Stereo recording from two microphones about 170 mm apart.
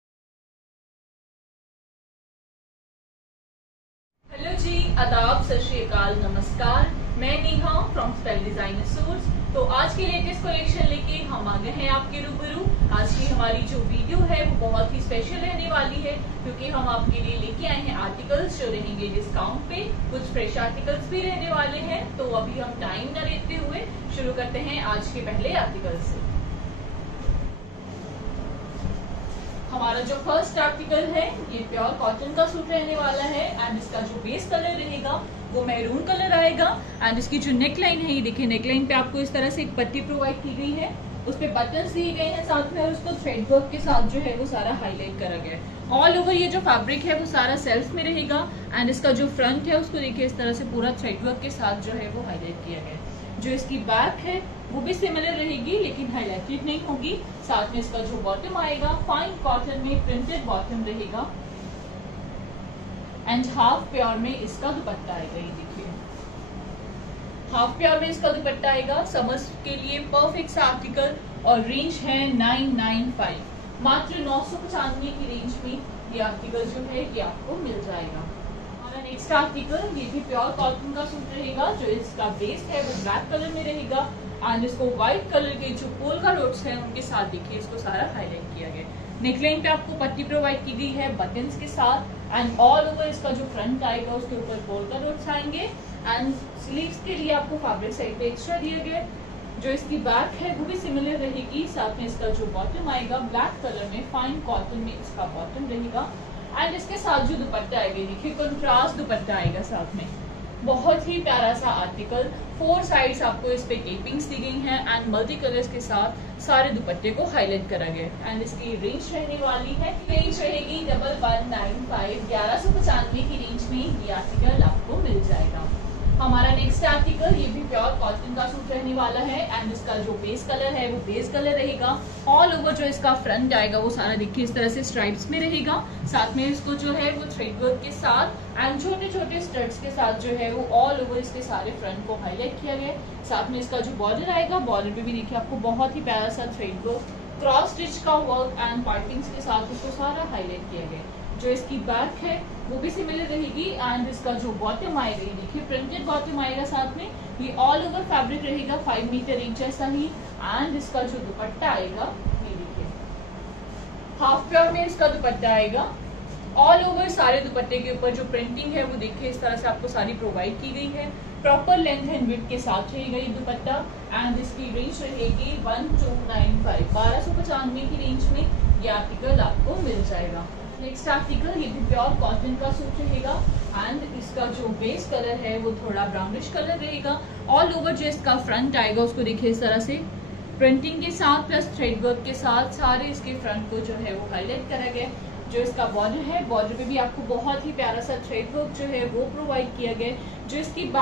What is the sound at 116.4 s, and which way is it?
A woman's voice, 70° left (ahead or behind).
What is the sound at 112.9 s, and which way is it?
A woman's voice, 65° left (ahead or behind).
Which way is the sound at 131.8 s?
55° left (ahead or behind).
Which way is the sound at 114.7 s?
90° left.